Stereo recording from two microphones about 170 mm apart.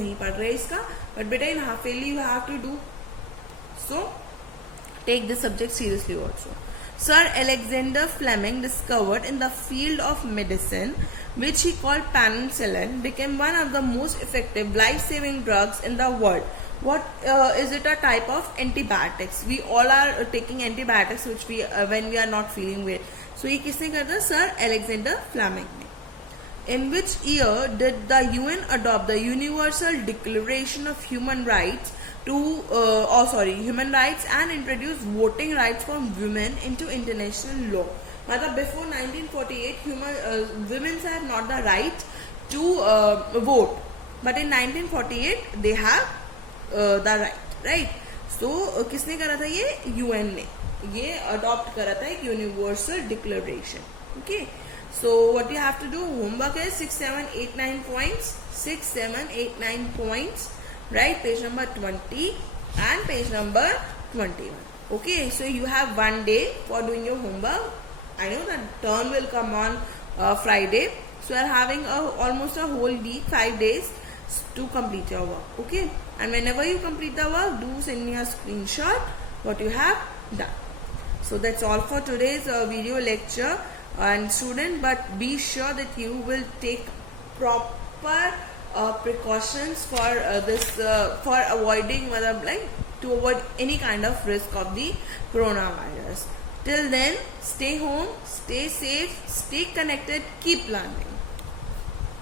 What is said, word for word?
नहीं पढ़ रहे इसका, बट बेटा in half yearly you have to do, so take this subject seriously also. Sir Alexander Fleming discovered in the field of medicine, which he called penicillin, became one of the most effective life-saving drugs in the world. What uh, is it? A type of antibiotics. We all are taking antibiotics, which we uh, when we are not feeling well. So ये किसने कर दिया? Sir Alexander Fleming ने. In which year did the U N adopt the Universal Declaration of Human Rights to uh, oh sorry human rights and introduce voting rights for women into international law? मतलब before nineteen forty-eight human uh, women have not the right to uh, vote, but in nineteen forty-eight they have uh, the right, right? So uh, किसने करा था ये? U N ने ये adopt करा था एक Universal Declaration. Okay, so what you have to do, homework is six seven eight nine points, six seven eight nine points. Right, page number twenty and page number twenty-one. Okay, so you have one day for doing your homework. I know that term will come on uh, Friday, so you are having a, almost a whole week, five days to complete your work. Okay, and whenever you complete the work, do send me a screenshot what you have done. So that's all for today's uh, video lecture. And student, but be sure that you will take proper Uh, precautions for uh, this uh, for avoiding मतलब like to avoid any kind of risk of the coronavirus. Till then, stay home, stay safe, stay connected, keep learning.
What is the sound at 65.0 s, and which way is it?
A woman's voice, 60° right (ahead or behind).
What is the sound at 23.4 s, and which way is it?
A woman's voice, 70° right (ahead or behind).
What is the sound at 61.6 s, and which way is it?
A woman's voice, 65° right (ahead or behind).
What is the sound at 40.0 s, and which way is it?
Speech, 60° right (ahead or behind).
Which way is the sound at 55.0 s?
55° right (ahead or behind).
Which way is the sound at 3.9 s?
60° right (ahead or behind).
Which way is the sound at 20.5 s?
55° right (ahead or behind).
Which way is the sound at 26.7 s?
60° right (ahead or behind).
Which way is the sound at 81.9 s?
60° right (ahead or behind).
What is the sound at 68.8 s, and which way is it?
A woman's voice, 55° right (ahead or behind).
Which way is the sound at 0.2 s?
60° right (ahead or behind).